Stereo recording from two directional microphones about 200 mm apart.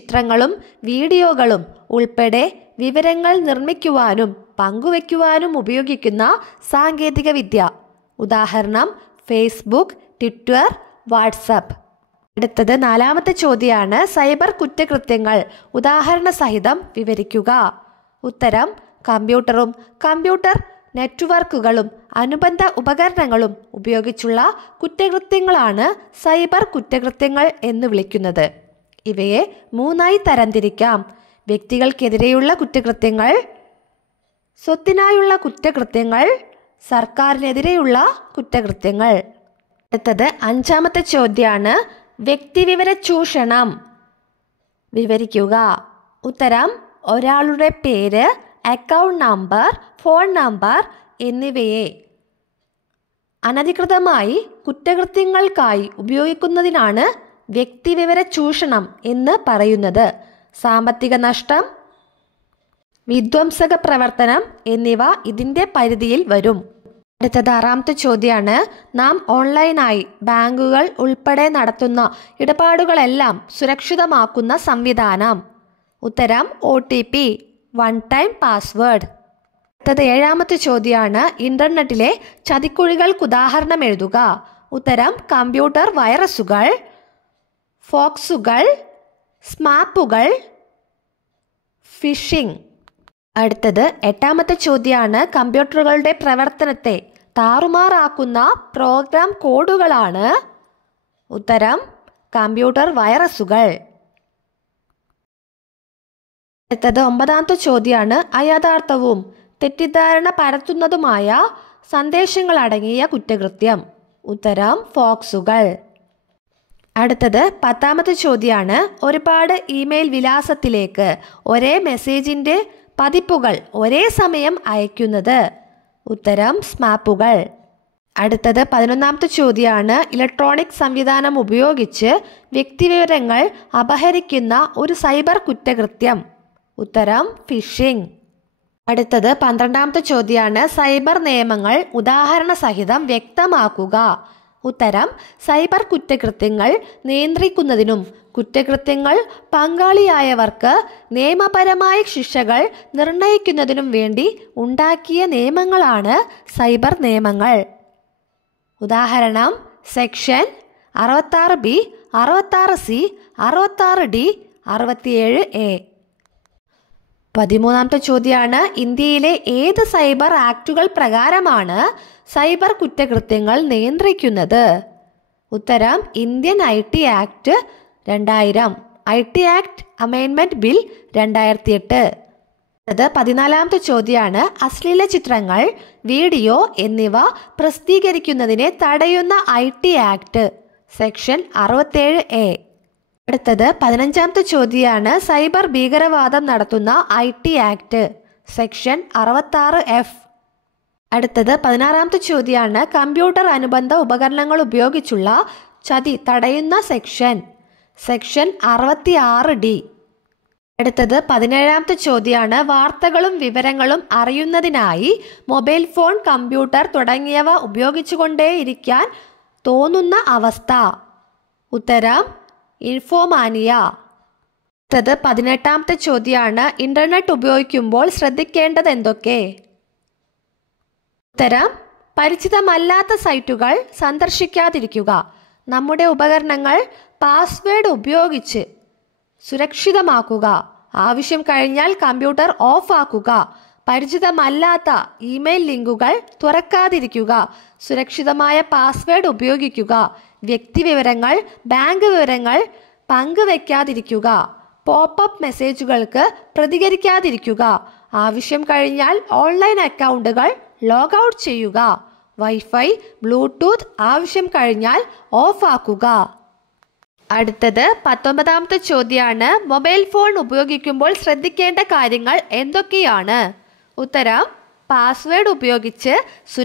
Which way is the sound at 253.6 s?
45° left (ahead or behind).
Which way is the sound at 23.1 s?
45° left (ahead or behind).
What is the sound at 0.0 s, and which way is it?
A woman's voice, 40° left (ahead or behind).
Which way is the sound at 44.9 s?
40° left (ahead or behind).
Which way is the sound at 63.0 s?
40° left (ahead or behind).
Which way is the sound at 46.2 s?
40° left (ahead or behind).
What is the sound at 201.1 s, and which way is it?
Speech, 45° left (ahead or behind).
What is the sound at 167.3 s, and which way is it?
A woman's voice, 50° left (ahead or behind).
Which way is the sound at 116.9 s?
45° left (ahead or behind).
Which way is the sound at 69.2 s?
45° left (ahead or behind).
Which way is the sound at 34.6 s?
40° left (ahead or behind).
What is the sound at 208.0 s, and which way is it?
Speech, 40° left (ahead or behind).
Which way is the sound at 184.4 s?
35° left (ahead or behind).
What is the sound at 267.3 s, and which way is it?
A woman's voice, 50° left (ahead or behind).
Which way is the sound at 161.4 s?
50° left (ahead or behind).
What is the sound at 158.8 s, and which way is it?
Speech, 45° left (ahead or behind).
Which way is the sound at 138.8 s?
45° left (ahead or behind).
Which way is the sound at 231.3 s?
50° left (ahead or behind).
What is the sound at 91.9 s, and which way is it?
Speech, 45° left (ahead or behind).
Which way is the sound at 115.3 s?
40° left (ahead or behind).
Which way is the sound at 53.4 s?
40° left (ahead or behind).